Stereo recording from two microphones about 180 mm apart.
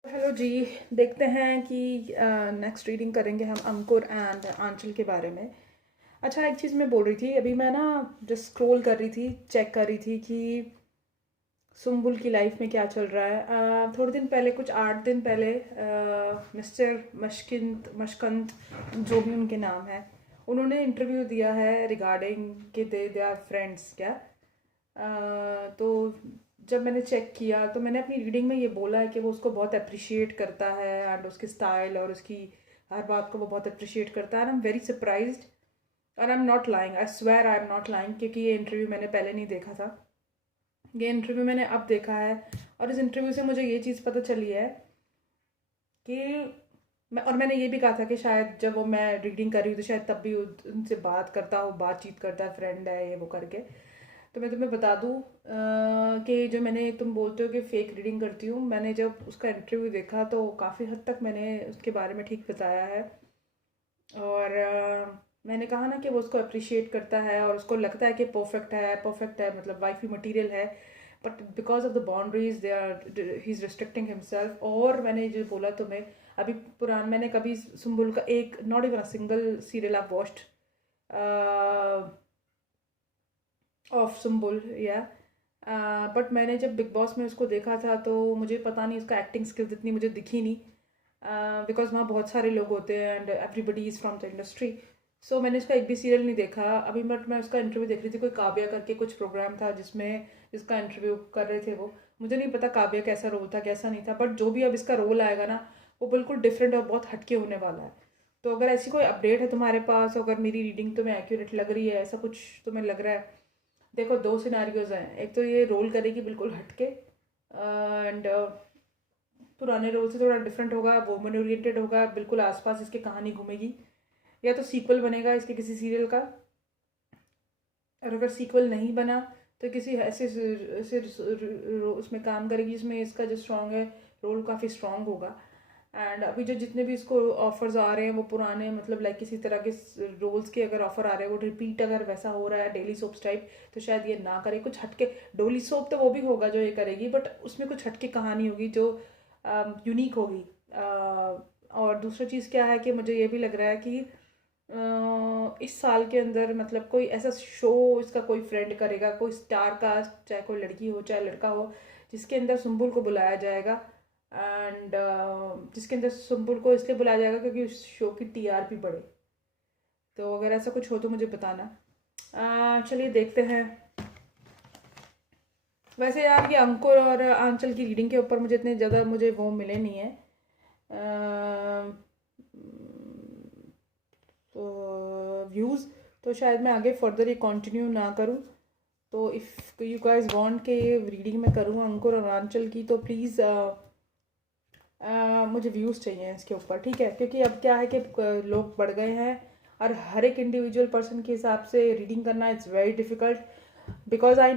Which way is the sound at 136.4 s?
45° right (ahead or behind).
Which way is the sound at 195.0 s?
40° right (ahead or behind).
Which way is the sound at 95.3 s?
50° right (ahead or behind).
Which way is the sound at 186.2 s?
40° right (ahead or behind).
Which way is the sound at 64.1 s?
50° right (ahead or behind).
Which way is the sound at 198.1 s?
40° right (ahead or behind).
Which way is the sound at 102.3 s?
45° right (ahead or behind).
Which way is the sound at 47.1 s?
50° right (ahead or behind).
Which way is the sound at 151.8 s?
50° right (ahead or behind).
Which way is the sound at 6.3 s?
45° right (ahead or behind).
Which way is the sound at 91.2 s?
45° right (ahead or behind).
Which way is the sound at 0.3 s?
55° right (ahead or behind).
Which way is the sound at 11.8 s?
40° right (ahead or behind).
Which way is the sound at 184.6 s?
40° right (ahead or behind).